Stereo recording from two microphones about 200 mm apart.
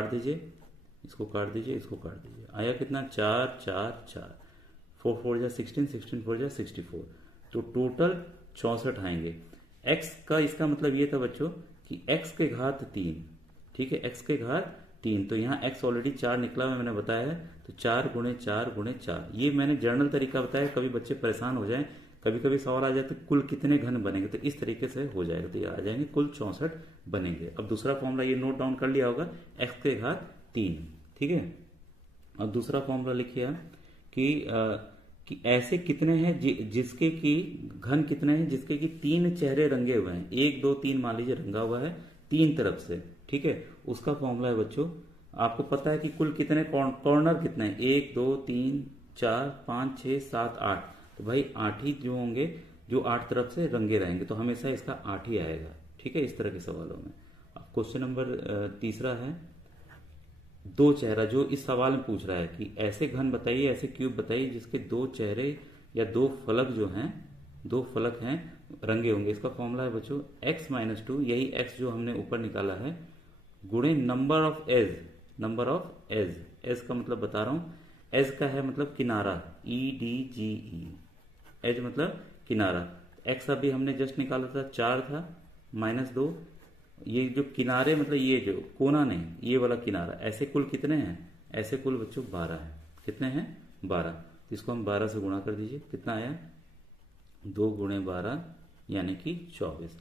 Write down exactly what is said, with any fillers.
काट दीजिए, इसको काट दीजिए, इसको काट दीजिए। आया कितना? चार चार चार, फोर फोर जा सिक्सटीन, सिक्सटीन फोर जा सिक्सटी फोर, तो टोटल चौसठ आएंगे। x का इसका मतलब ये था बच्चों कि x के घात तीन, ठीक है, x के घात तीन, तो यहाँ x ऑलरेडी चार निकला हुआ मैंने बताया है, तो चार गुणे चार गुणे चार, ये मैंने जर्नल तरीका बताया। कभी बच्चे परेशान हो जाएं, कभी कभी सवाल आ जाए तो कुल कितने घन बनेंगे, तो इस तरीके से हो जाएगा, तो ये आ जाएंगे कुल चौसठ बनेंगे। अब दूसरा फॉर्मूला ये नोट डाउन कर लिया होगा, x के घात तीन, ठीक है। अब दूसरा फॉर्मूला लिखिए कि आ, कि ऐसे कितने हैं जि, जिसके की घन कितने हैं जिसके की तीन चेहरे रंगे हुए हैं, एक दो तीन मान लीजिए रंगा हुआ है तीन तरफ से, ठीक है। उसका फॉर्मूला है बच्चों, आपको पता है कि कुल कितने कॉर्नर कितने हैं, एक दो तीन चार पांच छह सात आठ, तो भाई आठ ही जो होंगे जो आठ तरफ से रंगे रहेंगे, तो हमेशा इसका आठ ही आएगा, ठीक है, इस तरह के सवालों में। अब क्वेश्चन नंबर तीसरा है दो चेहरा, जो इस सवाल में पूछ रहा है कि ऐसे घन बताइए, ऐसे क्यूब बताइए जिसके दो चेहरे या दो फलक जो हैं, दो फलक हैं रंगे होंगे। इसका फॉर्मूला है बच्चों x माइनस टू, यही x जो हमने ऊपर निकाला है, गुणे number of as, number of as, as का मतलब बता रहा हूं, एज का है मतलब किनारा, ई डी जी ई, एज मतलब किनारा। x अभी हमने जस्ट निकाला था चार था, माइनस दो, ये जो किनारे मतलब ये जो कोना नहीं, ये वाला किनारा, ऐसे कुल कितने हैं, ऐसे कुल बच्चों बारह है, कितने हैं बारह, इसको हम बारह से गुणा कर दीजिए, कितना आया, दो गुणे बारह यानी कि चौबीस।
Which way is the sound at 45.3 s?
20° right (ahead or behind).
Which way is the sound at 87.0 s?
20° right (ahead or behind).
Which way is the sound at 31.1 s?
35° right (ahead or behind).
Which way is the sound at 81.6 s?
10° right (ahead or behind).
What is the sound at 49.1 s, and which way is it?
Speech, 15° right (ahead or behind).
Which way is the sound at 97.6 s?
20° right (ahead or behind).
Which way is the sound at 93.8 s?
25° right (ahead or behind).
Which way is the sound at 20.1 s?
20° right (ahead or behind).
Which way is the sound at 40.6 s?
10° right (ahead or behind).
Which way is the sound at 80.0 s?
15° right (ahead or behind).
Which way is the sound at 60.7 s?
25° right (ahead or behind).